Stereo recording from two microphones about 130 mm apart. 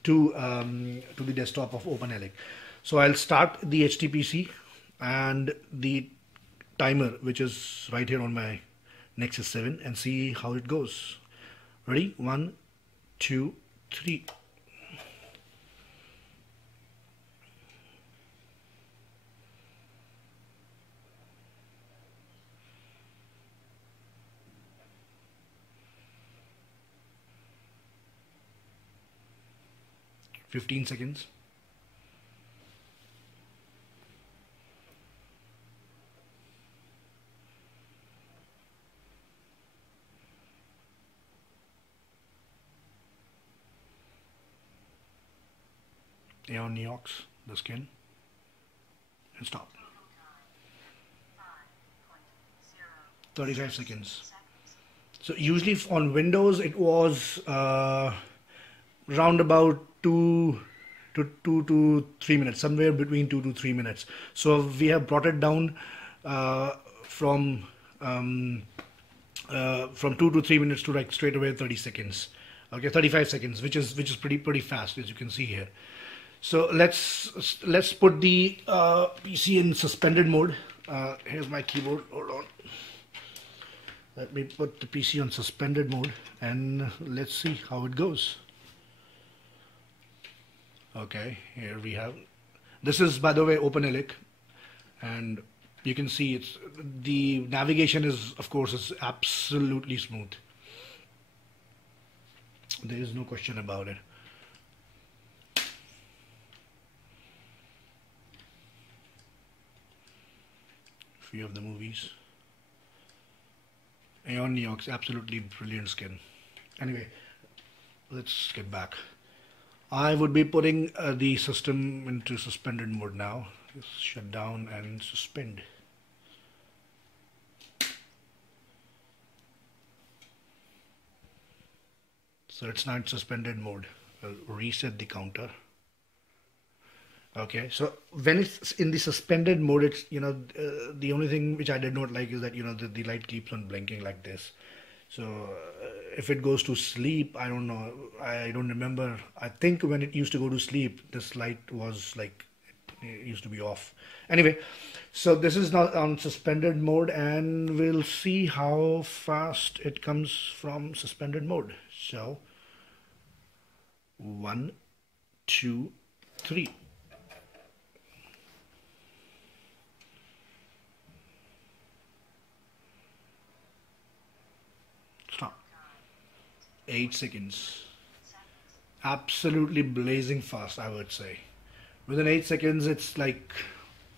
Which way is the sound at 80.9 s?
15° right (ahead or behind).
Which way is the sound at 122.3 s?
20° right (ahead or behind).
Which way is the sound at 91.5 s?
10° right (ahead or behind).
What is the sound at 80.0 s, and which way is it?
Speech, 50° right (ahead or behind).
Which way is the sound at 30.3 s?
10° right (ahead or behind).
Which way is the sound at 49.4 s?
20° right (ahead or behind).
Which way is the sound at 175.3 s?
15° right (ahead or behind).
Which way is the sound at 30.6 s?
15° right (ahead or behind).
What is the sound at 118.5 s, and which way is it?
Speech, 15° right (ahead or behind).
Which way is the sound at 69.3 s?
5° right (ahead or behind).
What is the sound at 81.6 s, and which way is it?
Speech, 30° right (ahead or behind).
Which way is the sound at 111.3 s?
5° right (ahead or behind).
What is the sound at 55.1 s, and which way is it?
Speech, centre (ahead or behind).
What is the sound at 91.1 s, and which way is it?
Speech, 20° right (ahead or behind).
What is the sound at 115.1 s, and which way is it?
Speech, 5° right (ahead or behind).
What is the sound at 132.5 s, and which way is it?
Speech, 15° right (ahead or behind).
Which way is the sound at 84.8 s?
40° right (ahead or behind).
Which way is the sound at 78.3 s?
45° right (ahead or behind).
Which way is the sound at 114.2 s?
10° right (ahead or behind).